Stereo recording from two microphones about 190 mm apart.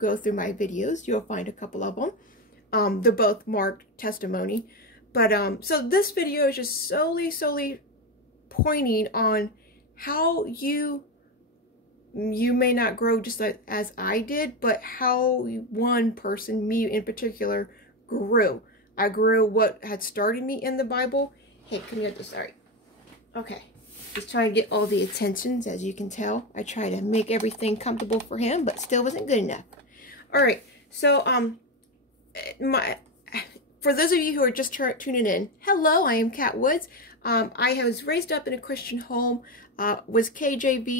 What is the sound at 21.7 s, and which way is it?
A woman's voice, 65° left (ahead or behind).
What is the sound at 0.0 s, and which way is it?
Speech, 45° left (ahead or behind).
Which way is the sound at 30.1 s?
55° left (ahead or behind).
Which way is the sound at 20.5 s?
50° left (ahead or behind).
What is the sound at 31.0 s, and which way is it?
A woman's voice, 65° left (ahead or behind).